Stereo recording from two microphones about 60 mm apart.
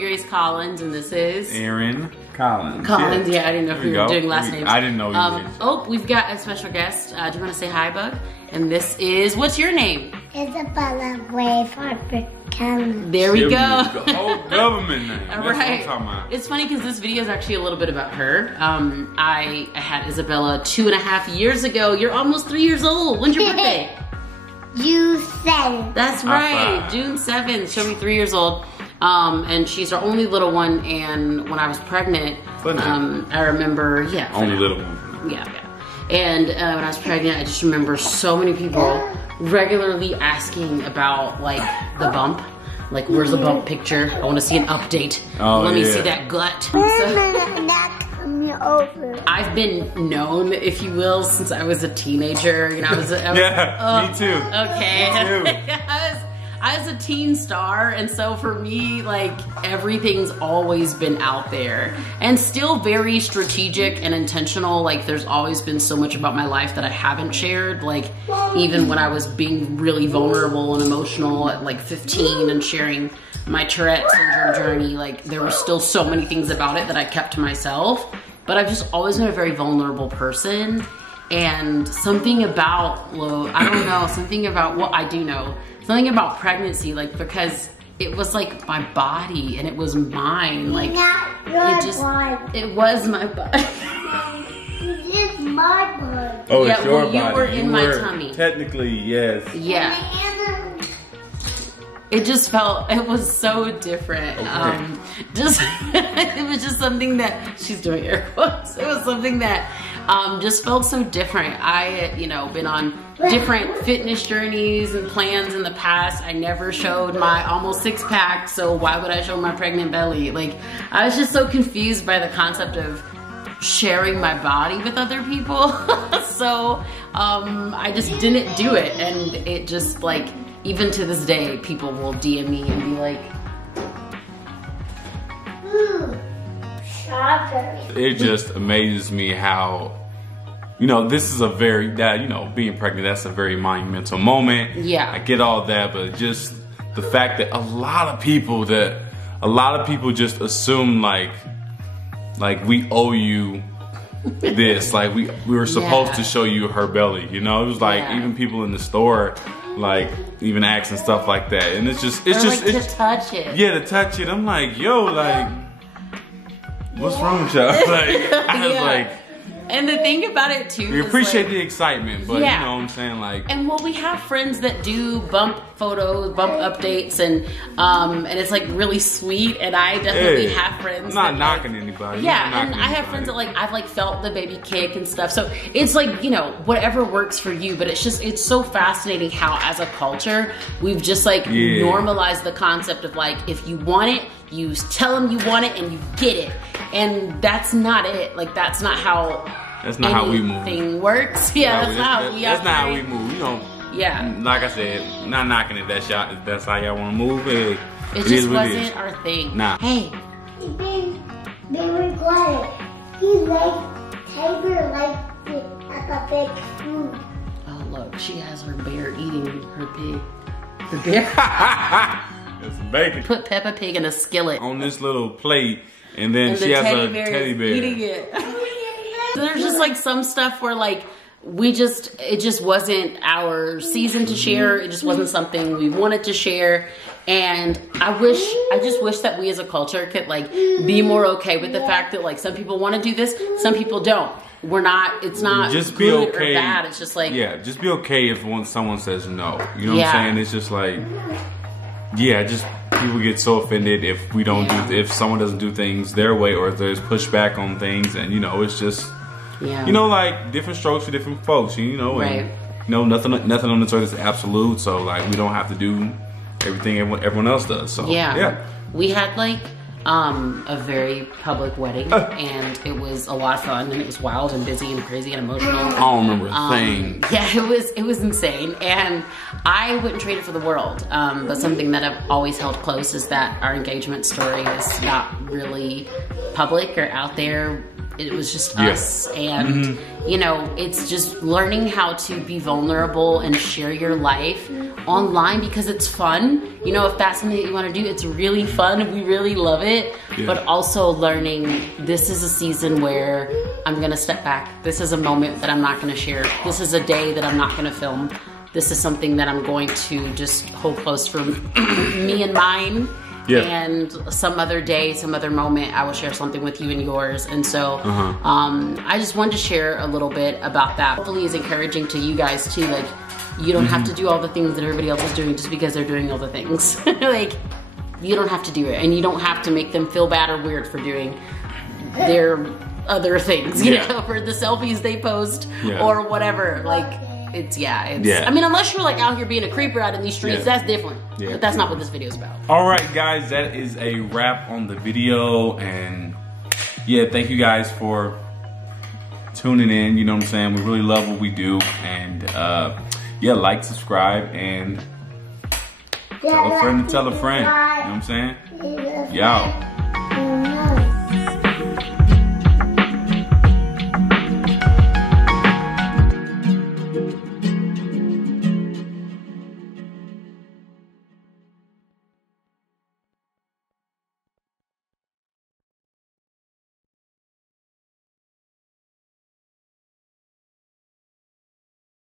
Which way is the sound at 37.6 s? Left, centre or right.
Right.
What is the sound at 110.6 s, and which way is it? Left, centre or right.
A woman's voice, right.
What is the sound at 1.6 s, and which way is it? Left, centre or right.
Child singing, left.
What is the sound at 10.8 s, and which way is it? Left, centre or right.
Child singing, left.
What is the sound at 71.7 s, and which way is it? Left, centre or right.
A woman's voice, right.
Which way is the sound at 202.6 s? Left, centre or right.
Left.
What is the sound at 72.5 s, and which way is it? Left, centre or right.
A woman's voice, centre.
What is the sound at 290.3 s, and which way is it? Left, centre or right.
Speech, centre.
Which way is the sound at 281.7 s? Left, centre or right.
Right.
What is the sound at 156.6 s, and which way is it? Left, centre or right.
Speech, centre.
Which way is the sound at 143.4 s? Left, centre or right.
Left.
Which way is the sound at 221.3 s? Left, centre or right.
Left.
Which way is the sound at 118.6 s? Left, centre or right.
Right.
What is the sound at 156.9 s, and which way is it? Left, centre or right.
A man's voice, centre.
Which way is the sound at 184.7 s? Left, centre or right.
Right.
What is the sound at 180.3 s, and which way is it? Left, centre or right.
A woman's voice, centre.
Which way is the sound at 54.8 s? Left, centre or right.
Centre.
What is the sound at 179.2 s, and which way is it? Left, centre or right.
A woman's voice, right.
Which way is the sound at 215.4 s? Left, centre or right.
Left.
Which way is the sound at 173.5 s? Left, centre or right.
Centre.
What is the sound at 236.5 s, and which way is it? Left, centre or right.
A woman's voice, right.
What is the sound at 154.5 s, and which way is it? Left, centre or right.
A man's voice, left.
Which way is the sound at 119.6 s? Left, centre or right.
Centre.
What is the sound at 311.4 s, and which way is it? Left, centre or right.
Speech, left.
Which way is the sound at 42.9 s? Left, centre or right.
Centre.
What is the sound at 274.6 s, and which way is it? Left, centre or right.
Speech, right.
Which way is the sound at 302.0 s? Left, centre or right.
Centre.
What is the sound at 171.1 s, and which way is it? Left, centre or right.
Speech, centre.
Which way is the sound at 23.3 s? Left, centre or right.
Left.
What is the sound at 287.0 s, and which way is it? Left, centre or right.
A woman's voice, centre.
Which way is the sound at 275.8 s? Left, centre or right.
Left.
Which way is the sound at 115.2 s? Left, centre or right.
Centre.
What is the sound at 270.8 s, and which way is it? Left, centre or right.
Speech, right.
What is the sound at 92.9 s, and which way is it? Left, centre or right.
A woman's voice, right.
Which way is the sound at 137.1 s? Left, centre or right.
Left.